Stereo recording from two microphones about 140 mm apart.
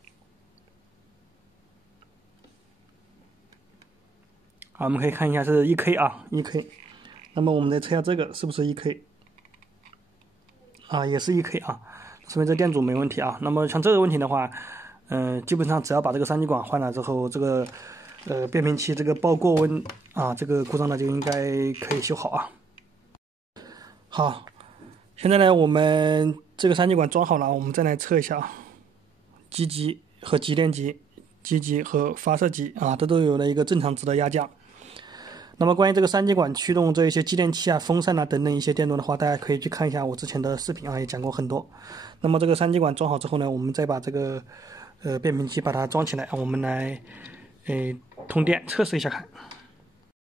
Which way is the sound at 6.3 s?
30° right (ahead or behind).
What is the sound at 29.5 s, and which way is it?
Speech, 45° right (ahead or behind).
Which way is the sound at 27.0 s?
70° right (ahead or behind).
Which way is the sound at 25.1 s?
50° right (ahead or behind).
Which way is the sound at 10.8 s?
35° right (ahead or behind).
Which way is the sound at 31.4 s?
70° right (ahead or behind).